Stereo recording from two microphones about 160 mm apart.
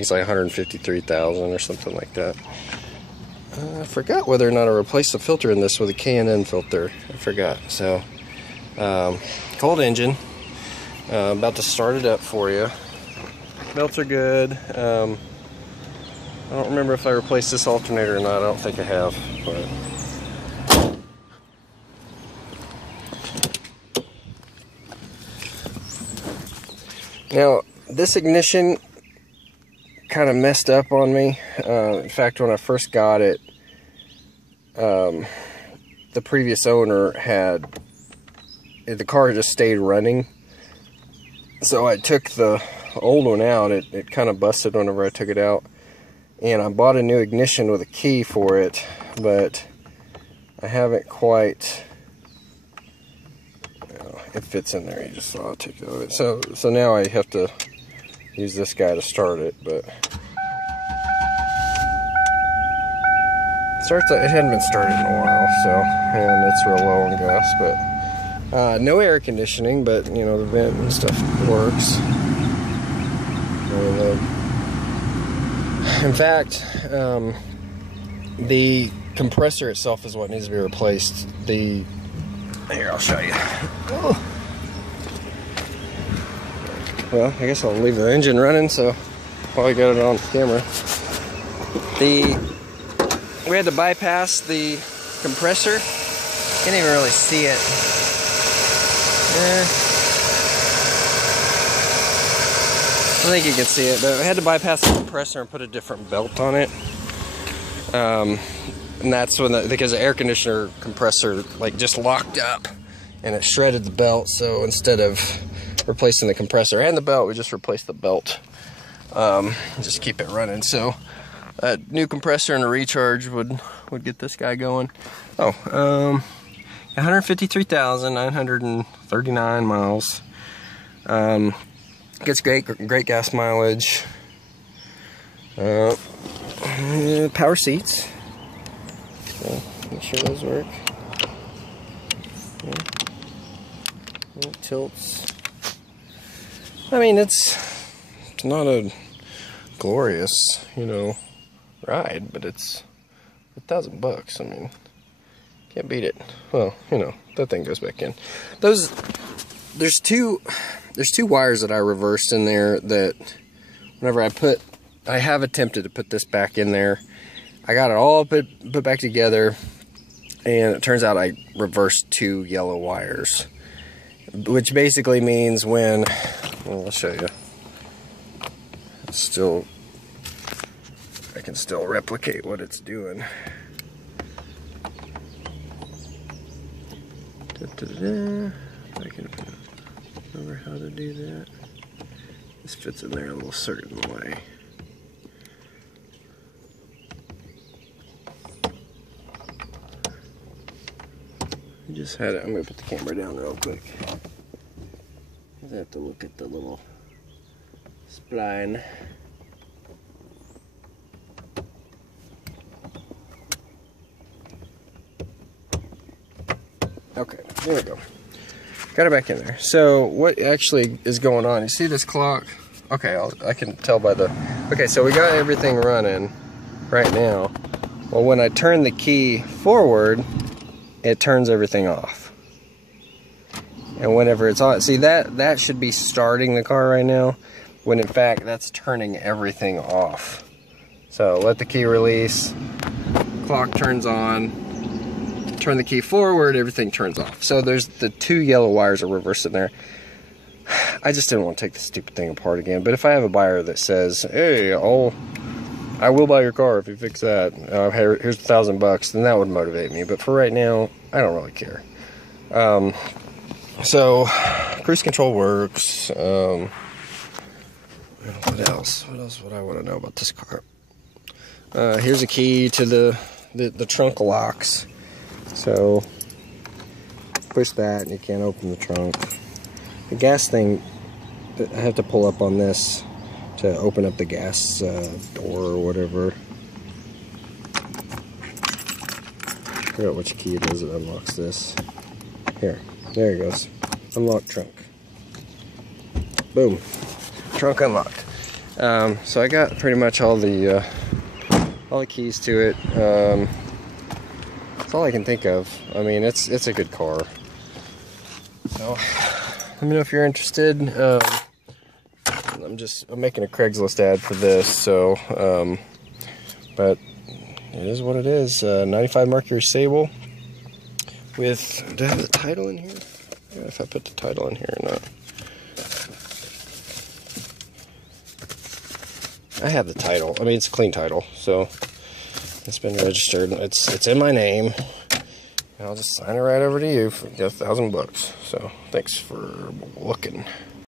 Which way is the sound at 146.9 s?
Centre (ahead or behind).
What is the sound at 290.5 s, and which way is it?
Speech, 30° right (ahead or behind).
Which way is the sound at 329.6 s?
40° right (ahead or behind).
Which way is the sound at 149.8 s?
10° right (ahead or behind).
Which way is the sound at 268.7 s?
70° right (ahead or behind).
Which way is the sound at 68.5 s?
55° right (ahead or behind).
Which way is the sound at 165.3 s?
10° right (ahead or behind).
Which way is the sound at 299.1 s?
20° right (ahead or behind).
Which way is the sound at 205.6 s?
60° right (ahead or behind).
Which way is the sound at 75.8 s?
30° right (ahead or behind).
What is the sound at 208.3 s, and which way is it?
Speech, 60° right (ahead or behind).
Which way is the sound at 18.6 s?
5° right (ahead or behind).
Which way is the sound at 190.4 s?
Centre (ahead or behind).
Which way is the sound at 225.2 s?
20° right (ahead or behind).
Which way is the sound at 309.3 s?
25° right (ahead or behind).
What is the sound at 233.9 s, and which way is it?
Speech, 20° right (ahead or behind).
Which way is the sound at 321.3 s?
45° right (ahead or behind).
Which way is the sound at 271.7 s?
65° right (ahead or behind).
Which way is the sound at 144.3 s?
10° right (ahead or behind).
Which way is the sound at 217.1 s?
30° right (ahead or behind).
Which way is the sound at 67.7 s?
45° right (ahead or behind).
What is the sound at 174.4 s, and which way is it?
Speech, 10° right (ahead or behind).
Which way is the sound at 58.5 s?
10° right (ahead or behind).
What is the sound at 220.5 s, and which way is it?
Speech, 30° right (ahead or behind).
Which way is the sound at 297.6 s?
10° right (ahead or behind).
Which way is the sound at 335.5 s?
25° right (ahead or behind).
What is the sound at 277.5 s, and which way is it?
Speech, 20° right (ahead or behind).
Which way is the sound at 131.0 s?
5° right (ahead or behind).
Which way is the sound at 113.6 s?
50° right (ahead or behind).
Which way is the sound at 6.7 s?
10° right (ahead or behind).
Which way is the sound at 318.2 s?
40° right (ahead or behind).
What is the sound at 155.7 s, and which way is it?
Speech, centre (ahead or behind).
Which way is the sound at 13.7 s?
15° left (ahead or behind).